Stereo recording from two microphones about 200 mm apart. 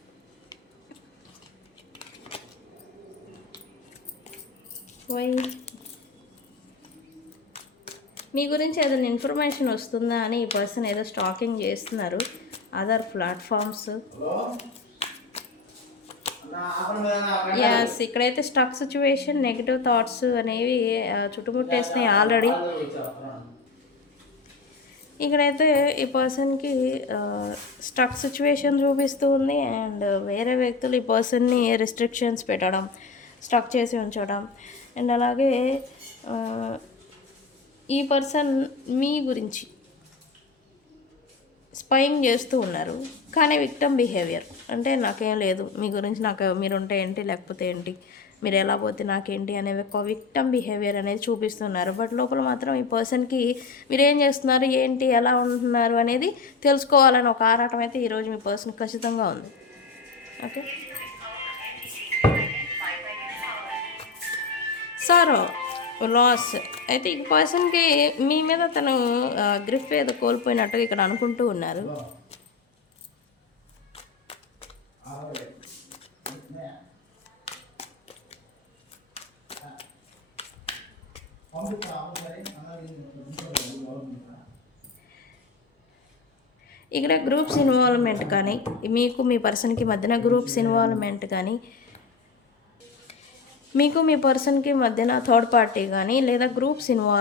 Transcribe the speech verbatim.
Why me గురించి ఏదైనా information వస్తుందా అని ఈ పర్సన్ ఏదో స్టాకింగ్ చేస్తున్నారు అదర్ ప్లాట్ఫామ్స్. యాస్ ఇక్కడైతే స్టక్ సిచ్యువేషన్, నెగిటివ్ థాట్స్ అనేవి చుట్టుముట్టేసినాయి ఆల్రెడీ. ఇక్కడైతే ఈ పర్సన్కి స్టక్ సిచ్యువేషన్ చూపిస్తూ ఉంది. అండ్ వేరే వ్యక్తులు ఈ పర్సన్ని రెస్ట్రిక్షన్స్ పెట్టడం, స్టక్ చేసి ఉంచడం. అండ్ అలాగే ఈ పర్సన్ మీ గురించి స్పైయింగ్ చేస్తూ ఉన్నారు. కానీ విక్టమ్ బిహేవియర్ అంటే నాకేం లేదు మీ గురించి, నాకు మీరుంటే ఏంటి లేకపోతే ఏంటి, మీరు ఎలా పోతే నాకేంటి అనే ఒక విక్టమ్ బిహేవియర్ అనేది చూపిస్తున్నారు. బట్ లోపల మాత్రం ఈ పర్సన్కి మీరు ఏం చేస్తున్నారు, ఏంటి, ఎలా ఉంటున్నారు అనేది తెలుసుకోవాలని ఒక ఆరాటం అయితే ఈరోజు మీ పర్సన్ ఖచ్చితంగా ఉంది. ఓకే, సారో లాస్ అయితే ఈ పర్సన్కి మీ మీద తను గ్రిప్ ఏదో కోల్పోయినట్టుగా ఇక్కడ అనుకుంటూ ఉన్నారు. ఇక్కడ గ్రూప్స్ ఇన్వాల్వ్మెంట్ కానీ, మీకు మీ పర్సన్కి మధ్యన గ్రూప్స్ ఇన్వాల్వ్మెంట్ కానీ, మీకు మీ పర్సన్కి మధ్యన థర్డ్ పార్టీ కానీ లేదా గ్రూప్స్ ఇన్వాల్వ్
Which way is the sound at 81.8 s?
30° left (ahead or behind).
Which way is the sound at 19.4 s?
55° left (ahead or behind).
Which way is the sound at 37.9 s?
35° left (ahead or behind).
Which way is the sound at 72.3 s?
30° left (ahead or behind).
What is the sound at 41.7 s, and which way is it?
A woman's voice, 40° left (ahead or behind).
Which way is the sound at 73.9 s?
30° left (ahead or behind).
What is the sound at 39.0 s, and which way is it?
A woman's voice, 40° left (ahead or behind).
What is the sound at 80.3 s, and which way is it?
Finger snapping, 30° left (ahead or behind).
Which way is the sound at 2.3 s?
30° left (ahead or behind).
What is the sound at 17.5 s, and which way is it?
A woman's voice, 55° left (ahead or behind).